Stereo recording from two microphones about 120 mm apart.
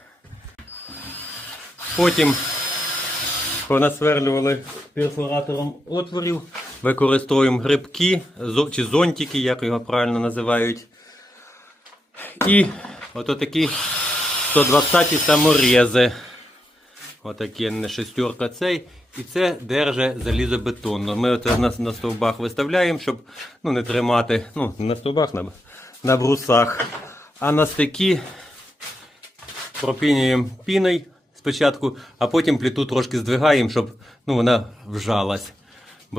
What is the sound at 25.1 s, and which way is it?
Speech, 30° left (ahead or behind).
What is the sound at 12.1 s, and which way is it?
Speech, 15° left (ahead or behind).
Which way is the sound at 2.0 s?
5° left (ahead or behind).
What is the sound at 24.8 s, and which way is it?
Speech, 55° left (ahead or behind).